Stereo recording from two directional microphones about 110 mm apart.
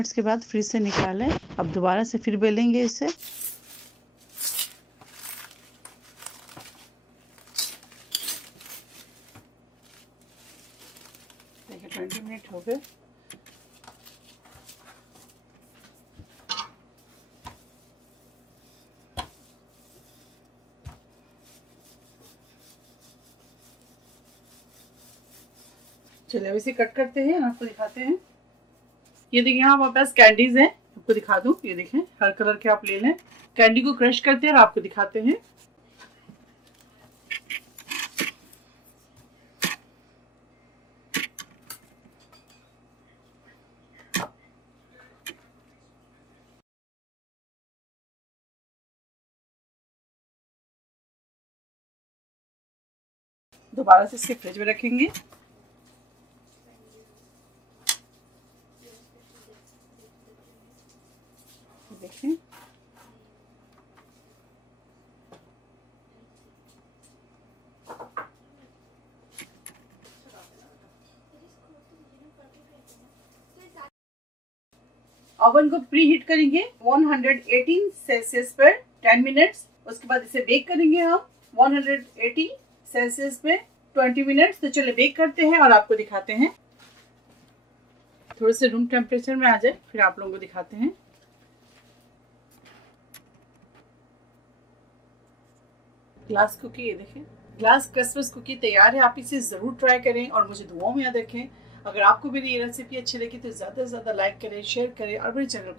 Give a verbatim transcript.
इसके बाद फ्रिज से निकालें। अब दोबारा से फिर बेलेंगे इसे। देखिए ट्वेंटी मिनट हो गए। चलिए अब इसे कट करते हैं, आपको दिखाते हैं। ये देखिए यहाँ हमारे पास कैंडीज हैं, आपको दिखा दूं। ये देखें हर कलर के आप ले लें। कैंडी को क्रश करते हैं और आपको दिखाते हैं। दोबारा से इसके फ्रिज में रखेंगे। देखें ओवन को प्री हीट करेंगे एक सौ अठारह सेल्सियस पर दस मिनट्स। उसके बाद इसे बेक करेंगे हम एक सौ अस्सी सेल्सियस पे बीस मिनट्स। तो चलिए बेक करते हैं और आपको दिखाते हैं। थोड़े से रूम टेम्परेचर में आ जाए फिर आप लोगों को दिखाते हैं। ग्लास कुकी, ये देखें ग्लास क्रिसमस कुकी तैयार है। आप इसे ज़रूर ट्राई करें और मुझे दुआओं में याद रखें। अगर आपको मेरी ये रेसिपी अच्छी लगी तो ज़्यादा से ज़्यादा लाइक करें, शेयर करें और मेरे चैनल को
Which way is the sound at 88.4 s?
50° right (ahead or behind).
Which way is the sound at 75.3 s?
25° right (ahead or behind).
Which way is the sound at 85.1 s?
55° right (ahead or behind).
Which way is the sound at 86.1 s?
40° right (ahead or behind).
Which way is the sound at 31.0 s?
40° right (ahead or behind).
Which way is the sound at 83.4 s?
25° right (ahead or behind).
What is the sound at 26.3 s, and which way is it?
Speech, 40° right (ahead or behind).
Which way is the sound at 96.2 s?
45° right (ahead or behind).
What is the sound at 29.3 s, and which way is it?
Speech, 50° right (ahead or behind).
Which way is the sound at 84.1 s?
20° right (ahead or behind).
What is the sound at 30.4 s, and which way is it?
Speech, 40° right (ahead or behind).